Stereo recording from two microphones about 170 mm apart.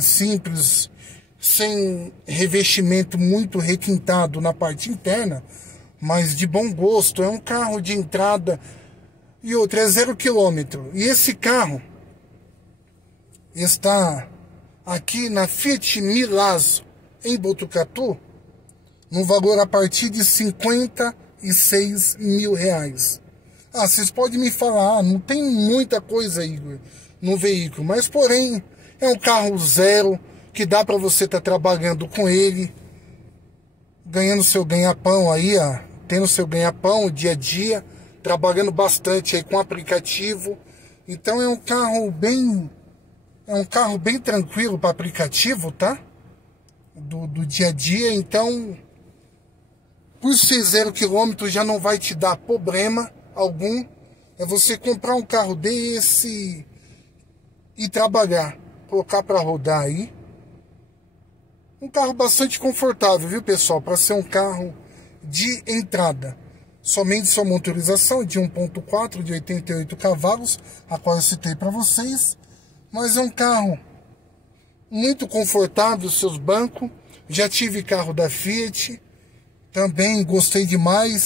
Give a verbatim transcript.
simples, sem revestimento muito requintado na parte interna, mas de bom gosto. É um carro de entrada e outro, é zero quilômetro. E esse carro está aqui na Fiat Milazzo, em Botucatu, no valor a partir de cinquenta e seis mil reais. Ah, vocês podem me falar, ah, não tem muita coisa, Igor, no veículo, mas porém é um carro zero, que dá para você estar tá trabalhando com ele, ganhando seu ganha-pão aí, ó, tendo seu ganha-pão dia a dia, trabalhando bastante aí com aplicativo. Então é um carro bem, é um carro bem tranquilo para aplicativo, tá? Do, do dia a dia. Então, por ser zero quilômetro, já não vai te dar problema algum. É você comprar um carro desse e trabalhar, colocar para rodar aí. Um carro bastante confortável, viu, pessoal? Para ser um carro de entrada. Somente sua motorização de um ponto quatro de oitenta e oito cavalos, a qual eu citei para vocês. Mas é um carro muito confortável, seus bancos. Já tive carro da Fiat, também gostei demais.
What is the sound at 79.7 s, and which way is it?
Speech, 20° left (ahead or behind).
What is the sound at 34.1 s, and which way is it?
Speech, 15° left (ahead or behind).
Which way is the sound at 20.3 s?
15° left (ahead or behind).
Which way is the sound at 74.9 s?
25° left (ahead or behind).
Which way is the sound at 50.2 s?
30° left (ahead or behind).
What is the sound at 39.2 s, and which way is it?
Speech, 15° left (ahead or behind).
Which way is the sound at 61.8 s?
10° left (ahead or behind).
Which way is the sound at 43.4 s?
20° left (ahead or behind).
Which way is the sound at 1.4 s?
Centre (ahead or behind).